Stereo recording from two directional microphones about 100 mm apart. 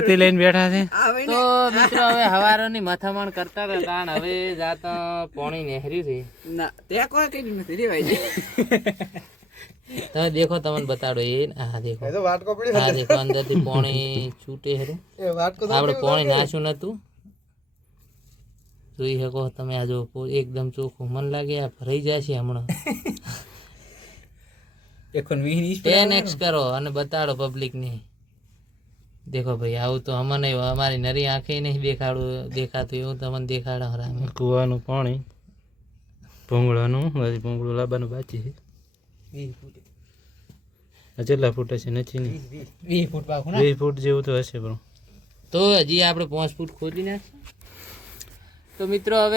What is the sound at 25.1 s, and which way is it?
Speech, 55° left (ahead or behind).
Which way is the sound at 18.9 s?
60° right (ahead or behind).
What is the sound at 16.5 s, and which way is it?
Speech, 60° right (ahead or behind).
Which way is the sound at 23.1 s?
60° right (ahead or behind).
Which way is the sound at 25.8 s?
65° right (ahead or behind).